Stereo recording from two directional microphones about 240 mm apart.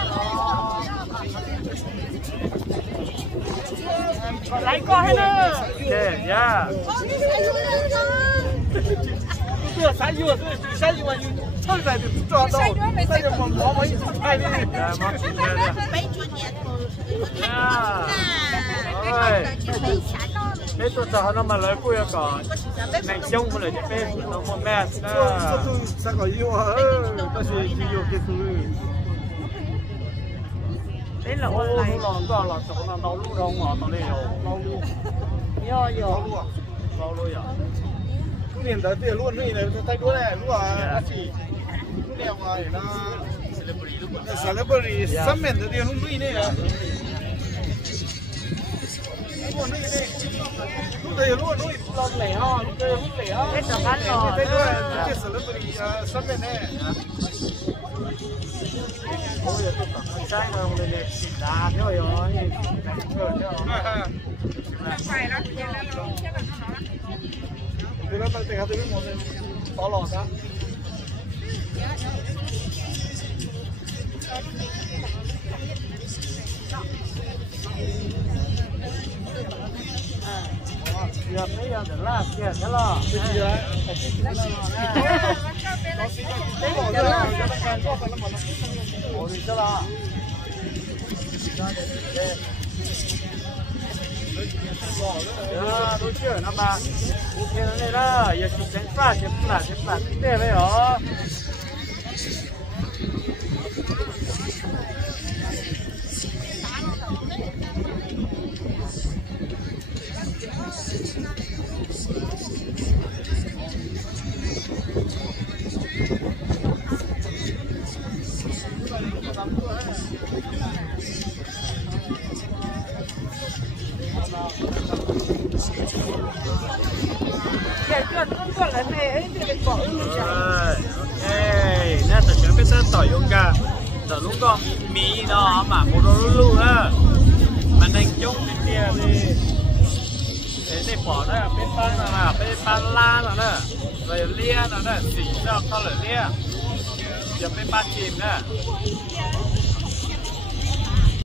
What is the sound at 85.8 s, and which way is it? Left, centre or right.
Vehicle, centre.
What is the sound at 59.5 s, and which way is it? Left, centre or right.
Speech, left.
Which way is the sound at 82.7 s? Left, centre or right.
Left.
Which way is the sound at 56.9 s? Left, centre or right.
Centre.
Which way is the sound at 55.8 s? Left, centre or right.
Centre.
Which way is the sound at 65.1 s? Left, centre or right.
Centre.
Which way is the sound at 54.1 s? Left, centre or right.
Centre.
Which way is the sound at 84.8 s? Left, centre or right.
Centre.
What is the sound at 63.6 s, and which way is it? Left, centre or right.
Speech, centre.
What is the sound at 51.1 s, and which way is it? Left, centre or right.
Speech, centre.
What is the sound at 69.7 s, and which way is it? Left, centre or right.
Speech, centre.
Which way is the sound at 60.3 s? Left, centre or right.
Centre.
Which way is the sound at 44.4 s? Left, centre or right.
Centre.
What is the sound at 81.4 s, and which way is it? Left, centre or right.
Speech, left.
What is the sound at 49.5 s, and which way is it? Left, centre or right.
Speech, left.